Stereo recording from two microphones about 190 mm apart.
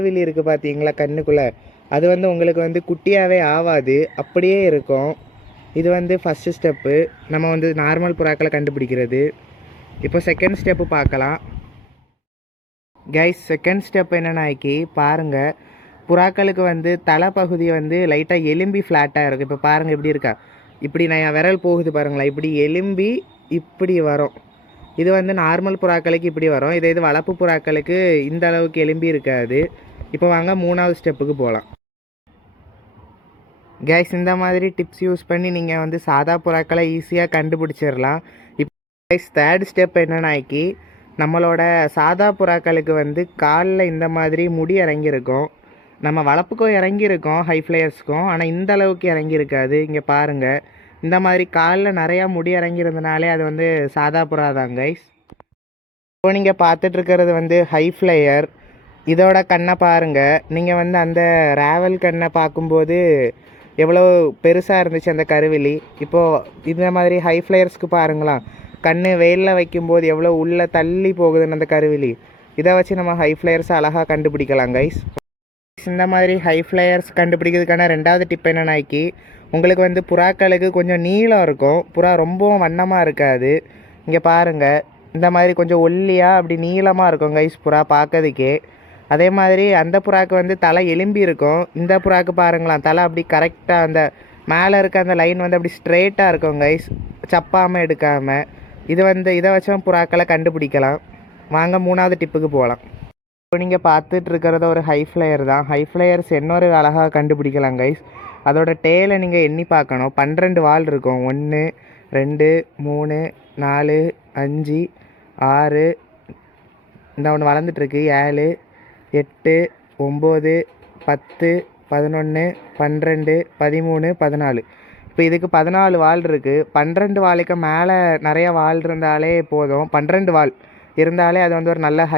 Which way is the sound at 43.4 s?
65° left (ahead or behind).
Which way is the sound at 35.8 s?
50° left (ahead or behind).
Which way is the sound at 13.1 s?
65° left (ahead or behind).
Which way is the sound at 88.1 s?
80° left.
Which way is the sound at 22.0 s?
50° left (ahead or behind).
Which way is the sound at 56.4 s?
40° left (ahead or behind).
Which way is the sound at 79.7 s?
50° left (ahead or behind).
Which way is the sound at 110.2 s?
60° left (ahead or behind).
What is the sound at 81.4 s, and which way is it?
Speech, 45° left (ahead or behind).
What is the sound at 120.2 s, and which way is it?
Speech, 65° left (ahead or behind).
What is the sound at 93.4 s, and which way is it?
Speech, 70° left (ahead or behind).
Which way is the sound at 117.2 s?
65° left (ahead or behind).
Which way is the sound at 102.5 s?
55° left (ahead or behind).